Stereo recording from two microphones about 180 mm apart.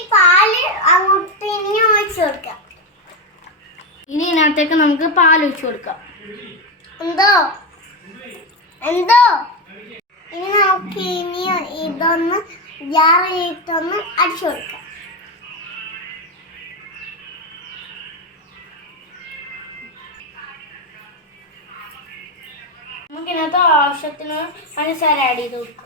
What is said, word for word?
ഇനി ഇതിനകത്തേക്ക് നമുക്ക് പാൽ ഒഴിച്ചു കൊടുക്കാം. എന്തോ എന്തോ ഇനി നമുക്ക് ഇനി ഇതൊന്ന് ജാറിലിട്ടൊന്ന് അടിച്ചു കൊടുക്കാം. നമുക്കിതിനകത്ത് ആവശ്യത്തിന് പഞ്ചസാര ആഡ് ചെയ്ത് കൊടുക്കാം.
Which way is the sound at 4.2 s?
45° left (ahead or behind).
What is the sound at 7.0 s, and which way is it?
A child's voice, 20° left (ahead or behind).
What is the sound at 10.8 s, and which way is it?
A child's voice, 25° left (ahead or behind).